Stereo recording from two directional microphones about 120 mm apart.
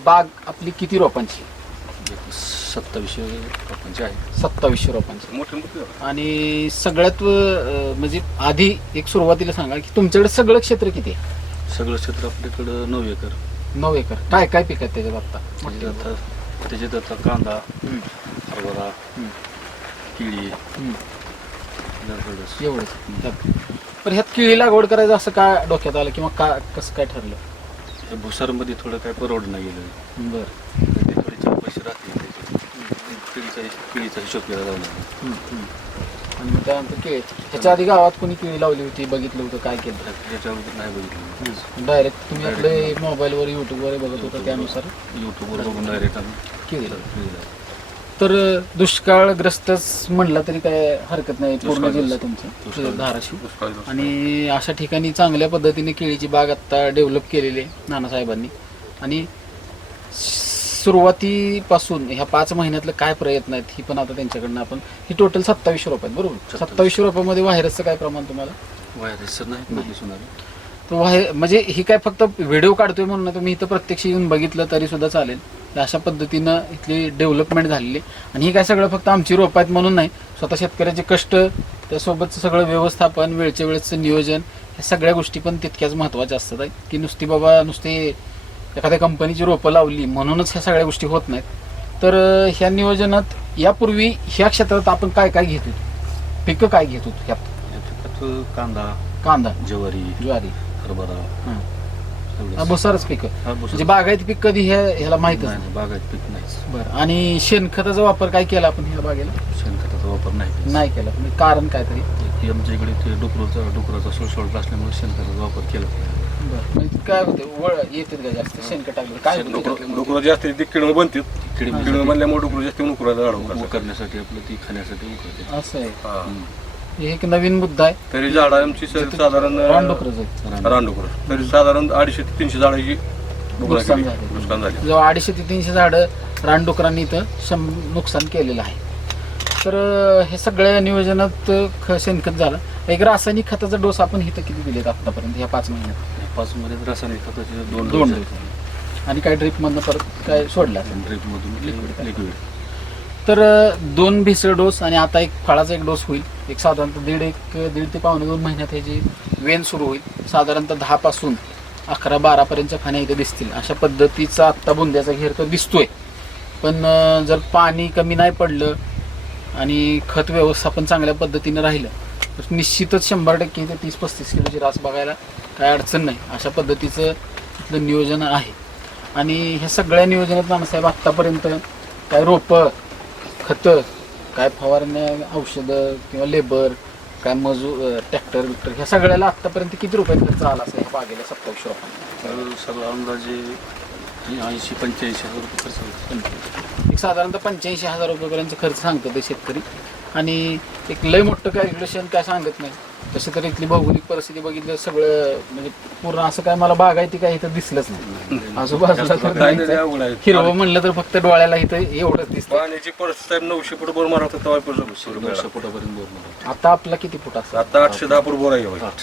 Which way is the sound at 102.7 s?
5° left (ahead or behind).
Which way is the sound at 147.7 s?
10° left (ahead or behind).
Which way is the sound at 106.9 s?
10° left (ahead or behind).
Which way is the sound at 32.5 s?
75° right (ahead or behind).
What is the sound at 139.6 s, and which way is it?
Speech, 10° left (ahead or behind).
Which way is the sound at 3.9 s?
Centre (ahead or behind).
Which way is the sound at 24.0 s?
10° left (ahead or behind).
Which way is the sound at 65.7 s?
5° left (ahead or behind).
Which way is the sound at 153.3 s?
10° left (ahead or behind).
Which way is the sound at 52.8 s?
15° left (ahead or behind).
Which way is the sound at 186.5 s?
5° left (ahead or behind).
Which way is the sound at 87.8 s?
10° left (ahead or behind).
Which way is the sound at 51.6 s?
5° right (ahead or behind).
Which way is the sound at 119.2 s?
Centre (ahead or behind).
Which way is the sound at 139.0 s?
30° right (ahead or behind).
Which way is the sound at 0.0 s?
5° left (ahead or behind).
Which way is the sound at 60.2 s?
10° left (ahead or behind).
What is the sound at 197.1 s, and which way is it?
Speech, 10° left (ahead or behind).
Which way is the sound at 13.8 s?
5° left (ahead or behind).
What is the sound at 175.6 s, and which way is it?
Speech, 10° left (ahead or behind).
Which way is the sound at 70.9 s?
10° left (ahead or behind).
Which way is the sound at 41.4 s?
5° left (ahead or behind).